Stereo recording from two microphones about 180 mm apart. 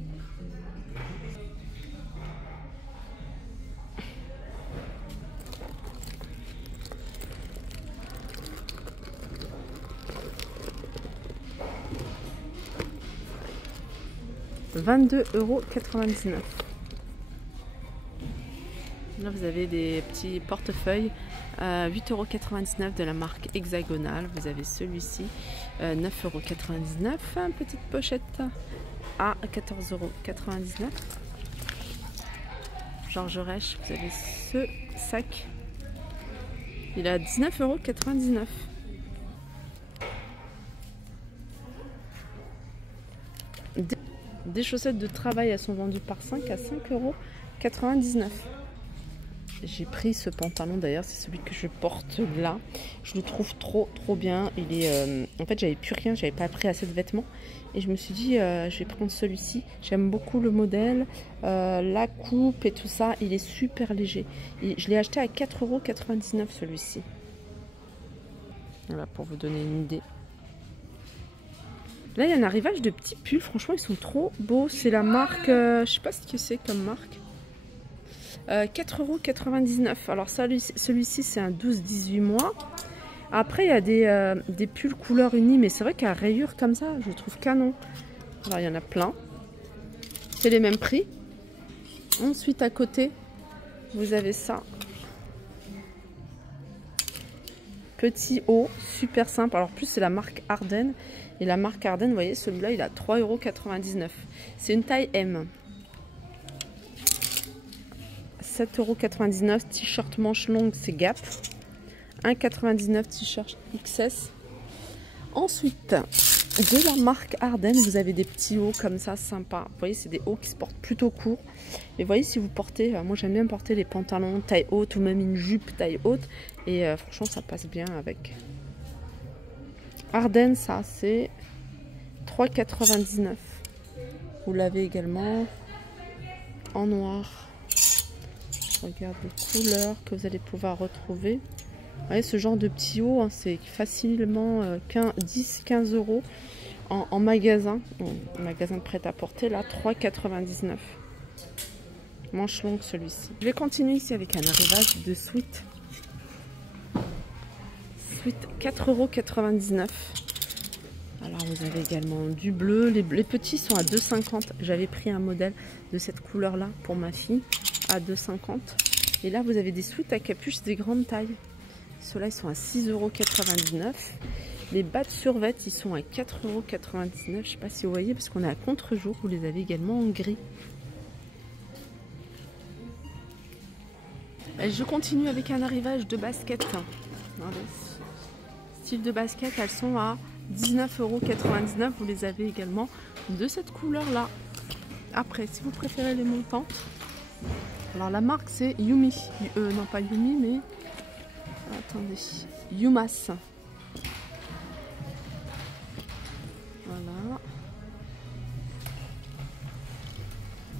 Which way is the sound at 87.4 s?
10° right (ahead or behind).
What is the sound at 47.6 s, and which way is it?
A woman's voice, 15° right (ahead or behind).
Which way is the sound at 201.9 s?
25° right (ahead or behind).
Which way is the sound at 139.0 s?
10° right (ahead or behind).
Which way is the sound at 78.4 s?
Centre (ahead or behind).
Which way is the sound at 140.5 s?
Centre (ahead or behind).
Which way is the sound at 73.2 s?
5° left (ahead or behind).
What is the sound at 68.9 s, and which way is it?
Speech, 5° right (ahead or behind).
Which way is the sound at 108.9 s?
10° right (ahead or behind).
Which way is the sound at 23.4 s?
5° right (ahead or behind).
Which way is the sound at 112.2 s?
10° right (ahead or behind).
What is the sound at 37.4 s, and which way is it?
Speech, centre (ahead or behind).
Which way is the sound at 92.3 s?
20° right (ahead or behind).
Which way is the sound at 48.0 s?
25° right (ahead or behind).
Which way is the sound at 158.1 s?
10° right (ahead or behind).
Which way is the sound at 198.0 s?
15° right (ahead or behind).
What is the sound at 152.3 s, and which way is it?
Speech, 5° right (ahead or behind).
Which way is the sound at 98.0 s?
10° right (ahead or behind).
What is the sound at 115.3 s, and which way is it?
A woman's voice, 25° right (ahead or behind).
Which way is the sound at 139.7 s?
Centre (ahead or behind).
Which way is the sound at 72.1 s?
5° right (ahead or behind).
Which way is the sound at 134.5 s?
20° right (ahead or behind).